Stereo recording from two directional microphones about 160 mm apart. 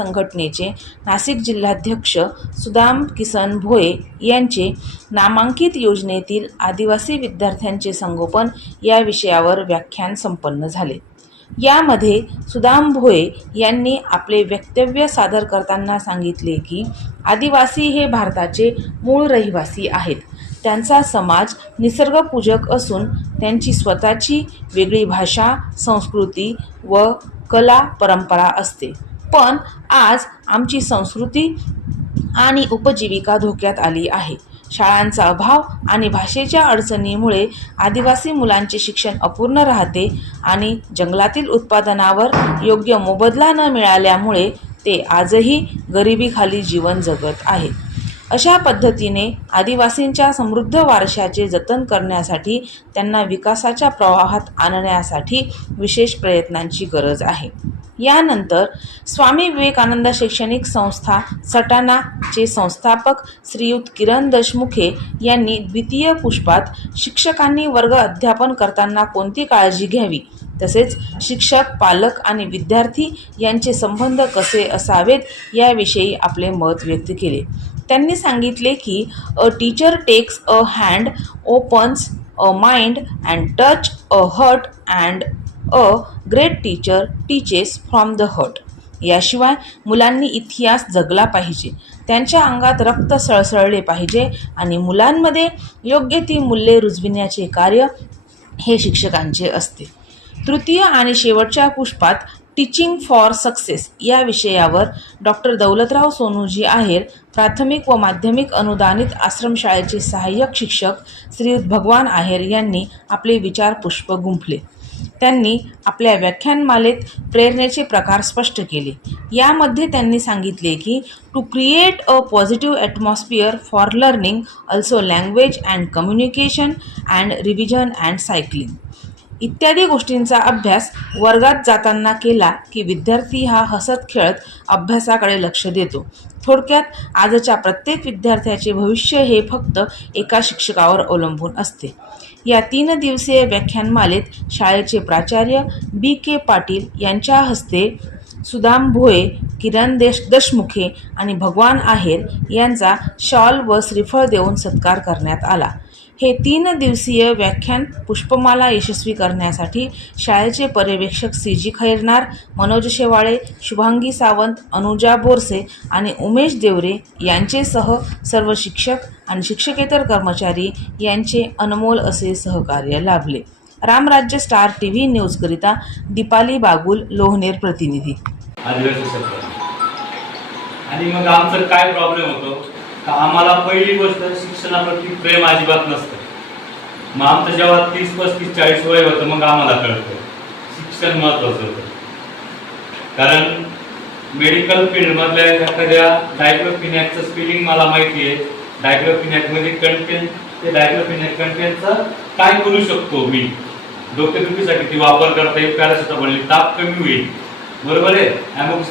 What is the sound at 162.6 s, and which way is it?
A woman's voice, 45° left (ahead or behind).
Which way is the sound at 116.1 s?
45° left (ahead or behind).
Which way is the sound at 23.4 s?
45° left (ahead or behind).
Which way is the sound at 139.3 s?
45° left (ahead or behind).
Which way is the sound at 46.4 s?
45° left (ahead or behind).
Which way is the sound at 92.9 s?
45° left (ahead or behind).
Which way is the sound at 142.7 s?
50° left (ahead or behind).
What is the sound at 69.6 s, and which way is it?
A woman's voice, 45° left (ahead or behind).